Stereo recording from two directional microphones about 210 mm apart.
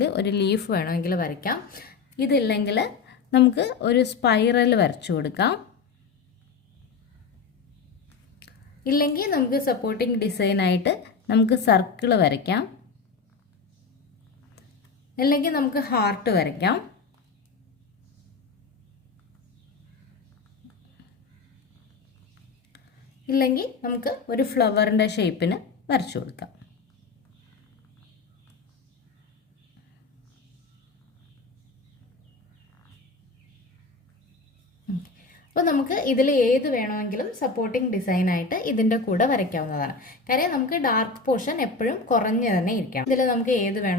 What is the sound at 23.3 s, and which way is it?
Speech, 45° left (ahead or behind).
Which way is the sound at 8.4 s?
50° left (ahead or behind).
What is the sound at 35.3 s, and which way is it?
A woman's voice, 40° left (ahead or behind).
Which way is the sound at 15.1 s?
45° left (ahead or behind).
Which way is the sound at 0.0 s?
55° left (ahead or behind).